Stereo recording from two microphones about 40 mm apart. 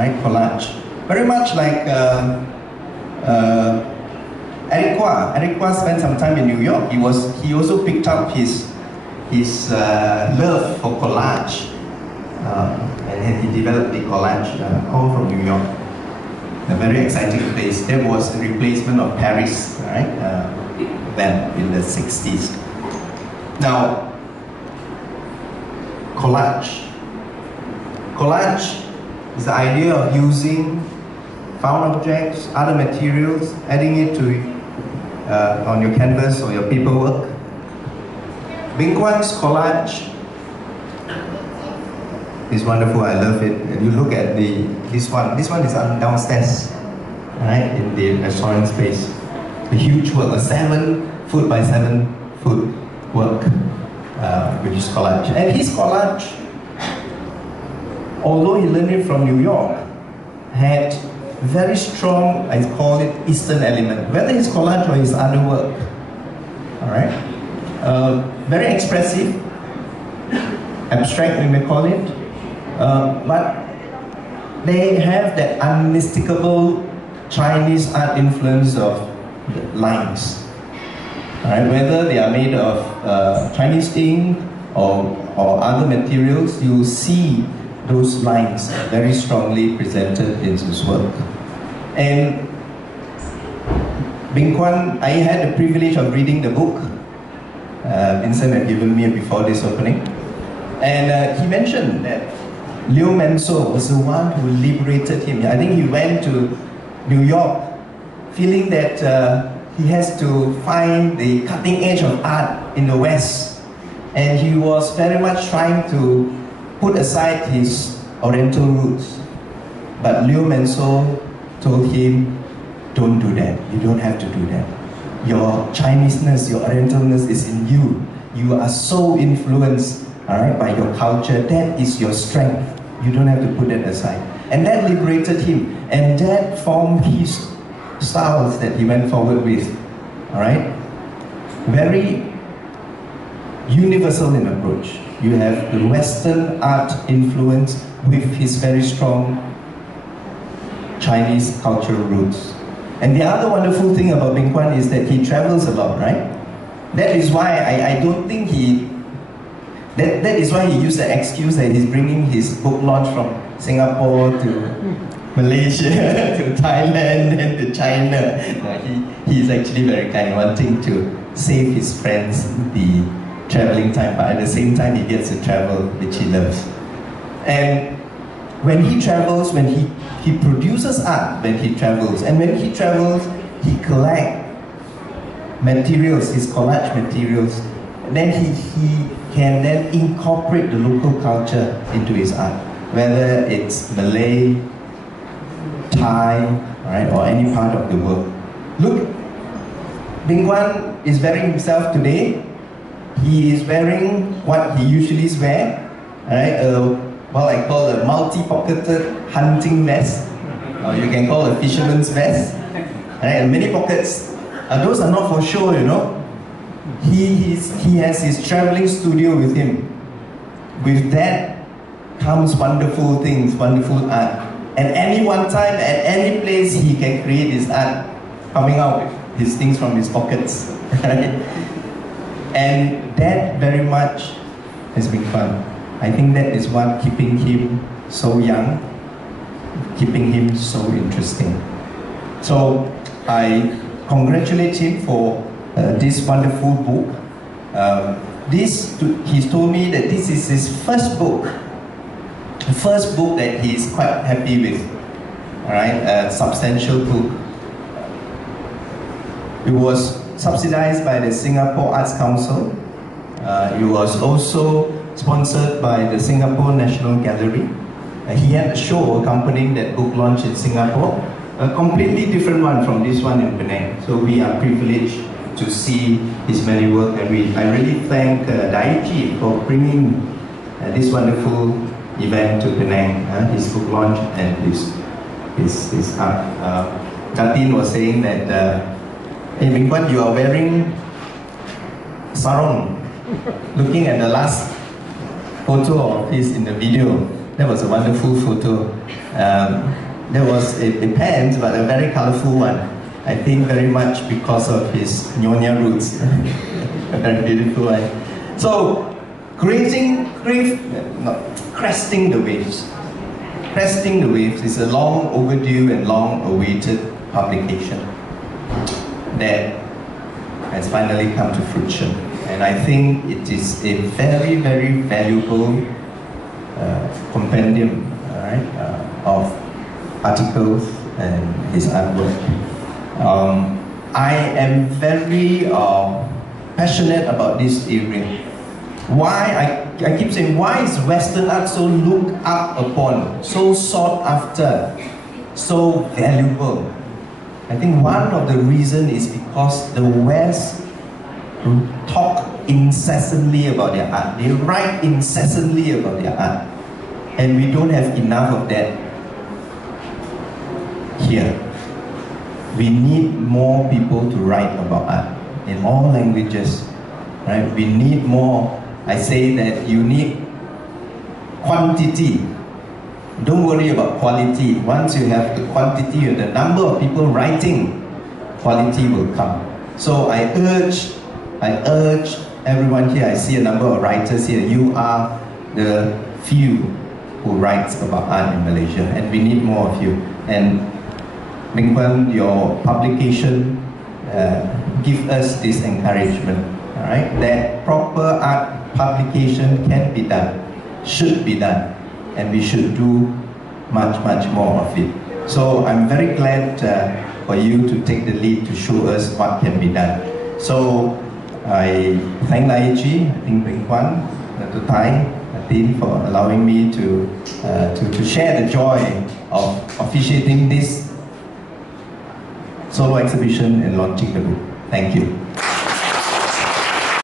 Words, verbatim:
like collage, very much like uh, uh, Eric Kwa. Eric Kwa spent some time in New York. He was he also picked up his his uh, love for collage, uh, and he developed the collage uh, all from New York. A very exciting place. That was the replacement of Paris, right? Uh, then in the sixties. Now, collage. Collage is the idea of using found objects, other materials, adding it to uh, on your canvas or your paperwork. Bing Kwan's collage is wonderful. I love it. And you look at the this one. This one is downstairs, right, in the restaurant space. A huge work, a seven foot by seven foot work, uh, which is collage. And his collage, although he learned it from New York, had very strong, I call it Eastern element. Whether his collage or his other work, all right, uh, very expressive, abstract, we may call it, uh, but they have that unmistakable Chinese art influence of lines. All right, whether they are made of uh, Chinese ink or, or other materials, you see those lines very strongly presented in his work. And Bing Kwan, I had the privilege of reading the book uh, Vincent had given me before this opening. And uh, he mentioned that Liu Manso was the one who liberated him. I think he went to New York feeling that uh, he has to find the cutting edge of art in the West. And he was very much trying to put aside his Oriental roots. But Liu Manso told him, don't do that. You don't have to do that. Your Chineseness, your Orientalness is in you. You are so influenced, all right, by your culture. That is your strength. You don't have to put that aside. And that liberated him. And that formed his styles that he went forward with, all right? Very universal in approach. You have the Western art influence with his very strong Chinese cultural roots. And the other wonderful thing about Bing Kwan is that he travels a lot, right? That is why I, I don't think he, that, that is why he used the excuse that he's bringing his book launch from Singapore to Malaysia, to Thailand, and to China. No, he, he is actually very kind, wanting to save his friends the traveling time, but at the same time he gets to travel, which he loves. And when he travels, when he, he produces art when he travels, and when he travels, he collects materials, his collage materials, and then he, he can then incorporate the local culture into his art, whether it's Malay, Thai, right, or any part of the world. Look, Bing Kwan is wearing himself today. He is wearing what he usually wears, right? Uh, what I call a multi-pocketed hunting vest, or you can call a fisherman's vest, right? And many pockets. Uh, those are not for show, you know. He, he's, he has his traveling studio with him. With that comes wonderful things, wonderful art. And any one time, at any place, he can create his art, coming out his things from his pockets. Right? And that very much has been fun. I think that is what keeping him so young, keeping him so interesting. So I congratulate him for uh, this wonderful book. Um, this, he's told me that this is his first book. The first book that he's quite happy with, all right, a substantial book. It was subsidized by the Singapore Arts Council. Uh, it was also sponsored by the Singapore National Gallery. Uh, he had a show accompanying that book launch in Singapore, a completely different one from this one in Penang. So we are privileged to see his many work, and we, I really thank uh, Daichi for bringing uh, this wonderful event to Penang, uh, his book launch and his, his, his art. Uh, Datin was saying that, uh, hey Mingguan, you are wearing sarong. Looking at the last photo of his in the video, that was a wonderful photo. Um, there was a, a pants, but a very colorful one. I think very much because of his Nyonya roots. A very beautiful one. So, creating, no, cresting the waves. Cresting the Waves is a long overdue and long awaited publication that has finally come to fruition. And I think it is a very, very valuable uh, compendium, all right, uh, of articles and his artwork. Um, I am very uh, passionate about this area. Why, I, I keep saying, why is Western art so looked up upon, so sought after, so valuable? I think one of the reasons is because the West talk incessantly about their art. They write incessantly about their art. And we don't have enough of that here. We need more people to write about art in all languages. Right? We need more. I say that you need quantity. Don't worry about quality. Once you have the quantity or the number of people writing, quality will come. So I urge, I urge everyone here, I see a number of writers here, you are the few who write about art in Malaysia, and we need more of you. And Mingguan, your publication uh, give us this encouragement, all right? That proper art publication can be done, should be done, and we should do much, much more of it. So I'm very glad uh, for you to take the lead to show us what can be done. So I thank Daichi, I think Mingguan, to Thai, Datin for allowing me to, uh, to, to share the joy of officiating this solo exhibition and launching the book. Thank you.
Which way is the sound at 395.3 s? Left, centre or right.
Right.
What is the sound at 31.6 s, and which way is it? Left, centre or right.
A man's voice, centre.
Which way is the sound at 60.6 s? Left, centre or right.
Right.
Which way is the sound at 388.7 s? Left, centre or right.
Right.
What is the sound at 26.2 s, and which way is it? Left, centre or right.
A man's voice, right.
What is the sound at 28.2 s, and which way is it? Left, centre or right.
A man's voice, right.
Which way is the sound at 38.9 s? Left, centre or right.
Centre.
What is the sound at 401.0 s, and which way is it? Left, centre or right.
Speech, right.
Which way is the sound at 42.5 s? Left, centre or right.
Centre.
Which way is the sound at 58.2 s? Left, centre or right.
Centre.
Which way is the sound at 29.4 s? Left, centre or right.
Centre.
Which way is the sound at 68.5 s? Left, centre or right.
Right.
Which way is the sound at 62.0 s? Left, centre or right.
Right.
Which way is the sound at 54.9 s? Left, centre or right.
Right.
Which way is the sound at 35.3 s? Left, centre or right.
Centre.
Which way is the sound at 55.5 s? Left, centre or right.
Right.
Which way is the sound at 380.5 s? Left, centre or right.
Right.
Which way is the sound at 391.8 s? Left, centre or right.
Centre.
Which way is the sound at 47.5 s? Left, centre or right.
Right.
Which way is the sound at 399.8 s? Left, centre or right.
Right.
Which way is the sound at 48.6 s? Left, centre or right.
Right.